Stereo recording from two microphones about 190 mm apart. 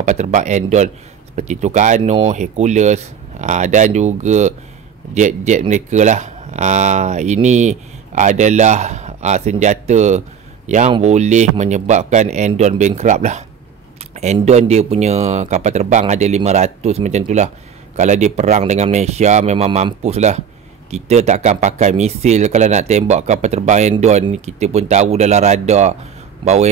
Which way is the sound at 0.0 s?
40° right (ahead or behind).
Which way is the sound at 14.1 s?
35° right (ahead or behind).